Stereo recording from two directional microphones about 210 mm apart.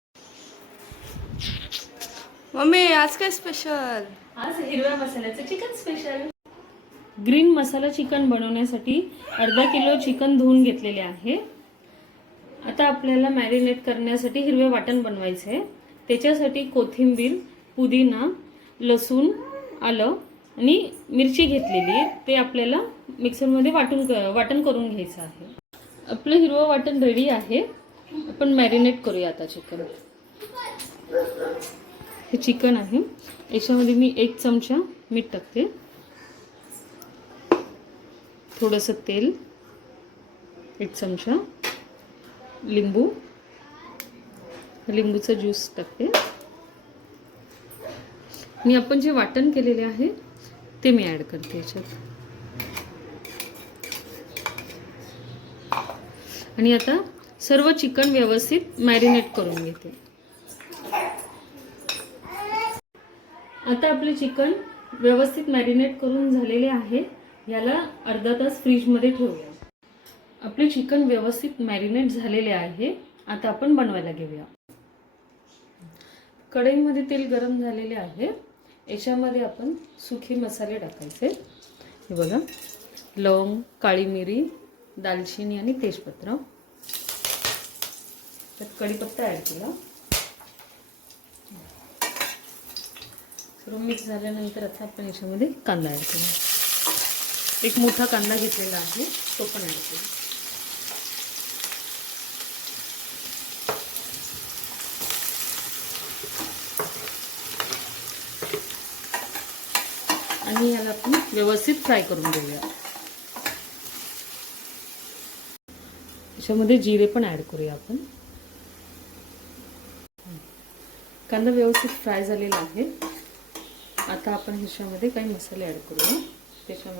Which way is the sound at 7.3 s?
30° left (ahead or behind).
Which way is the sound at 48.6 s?
50° left (ahead or behind).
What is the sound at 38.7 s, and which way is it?
Speech, 40° left (ahead or behind).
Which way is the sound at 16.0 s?
40° left (ahead or behind).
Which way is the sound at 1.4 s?
Centre (ahead or behind).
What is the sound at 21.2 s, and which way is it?
Speech, 30° left (ahead or behind).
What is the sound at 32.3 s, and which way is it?
Speech, 40° left (ahead or behind).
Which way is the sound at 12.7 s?
35° left (ahead or behind).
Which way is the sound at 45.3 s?
40° left (ahead or behind).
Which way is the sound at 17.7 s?
35° left (ahead or behind).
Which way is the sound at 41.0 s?
35° left (ahead or behind).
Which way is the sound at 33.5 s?
30° left (ahead or behind).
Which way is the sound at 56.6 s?
50° left (ahead or behind).